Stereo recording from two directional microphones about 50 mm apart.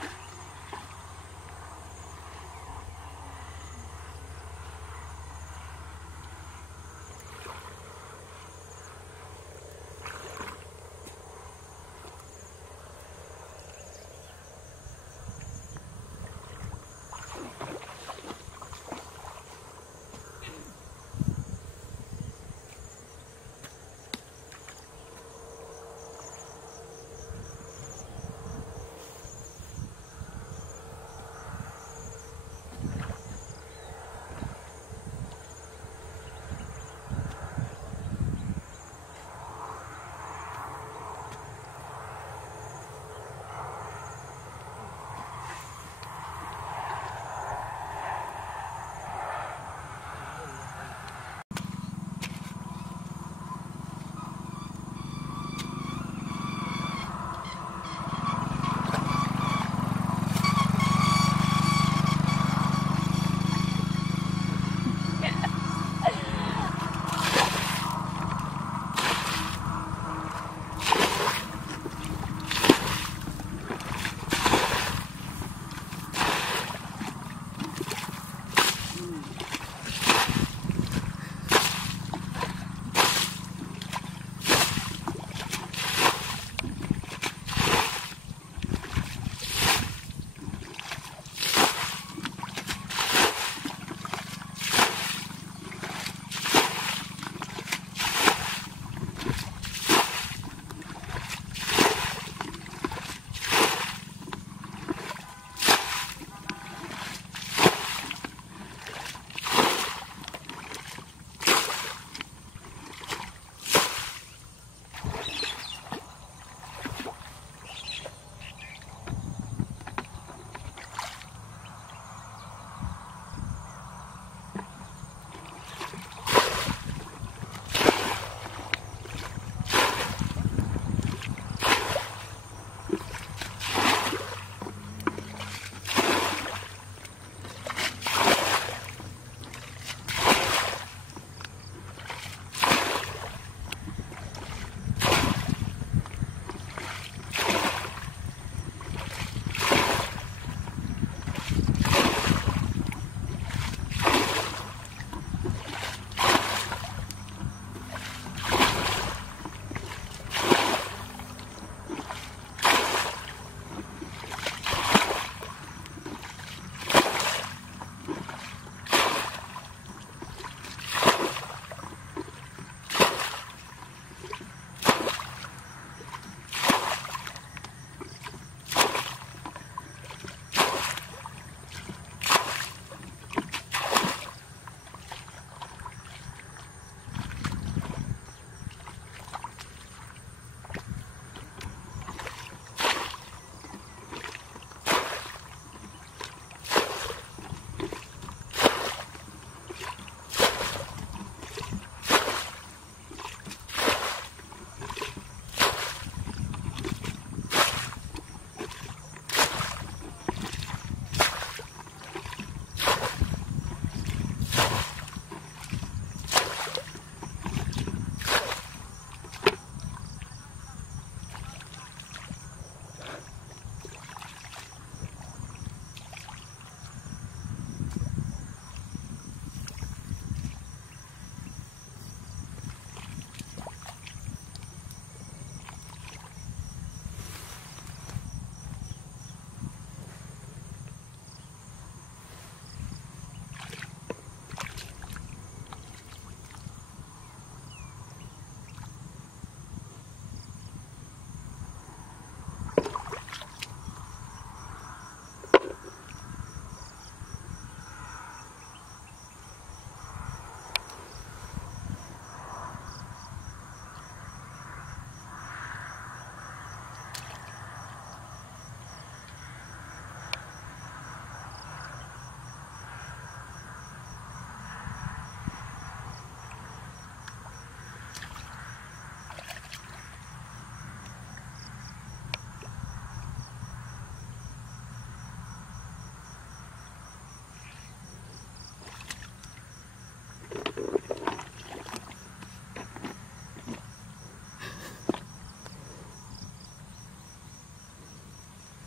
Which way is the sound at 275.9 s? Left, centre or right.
Left.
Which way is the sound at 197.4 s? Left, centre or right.
Centre.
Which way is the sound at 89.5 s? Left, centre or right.
Left.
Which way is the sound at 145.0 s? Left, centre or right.
Left.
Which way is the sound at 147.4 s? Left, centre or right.
Left.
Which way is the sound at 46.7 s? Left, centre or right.
Right.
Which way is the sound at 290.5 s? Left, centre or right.
Left.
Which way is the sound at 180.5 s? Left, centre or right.
Left.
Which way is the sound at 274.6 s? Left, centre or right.
Left.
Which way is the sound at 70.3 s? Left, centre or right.
Centre.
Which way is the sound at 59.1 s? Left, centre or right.
Centre.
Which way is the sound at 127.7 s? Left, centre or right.
Left.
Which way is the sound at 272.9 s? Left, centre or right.
Left.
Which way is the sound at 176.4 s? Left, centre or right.
Left.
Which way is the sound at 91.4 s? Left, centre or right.
Left.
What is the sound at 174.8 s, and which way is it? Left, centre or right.
Whip, left.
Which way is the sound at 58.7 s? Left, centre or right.
Centre.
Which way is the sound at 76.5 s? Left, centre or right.
Left.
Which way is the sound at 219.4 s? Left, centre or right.
Centre.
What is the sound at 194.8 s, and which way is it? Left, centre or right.
Whip, left.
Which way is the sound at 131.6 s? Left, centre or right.
Left.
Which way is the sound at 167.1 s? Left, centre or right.
Left.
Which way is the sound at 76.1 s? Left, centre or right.
Centre.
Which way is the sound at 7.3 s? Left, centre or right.
Right.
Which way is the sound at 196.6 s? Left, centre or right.
Left.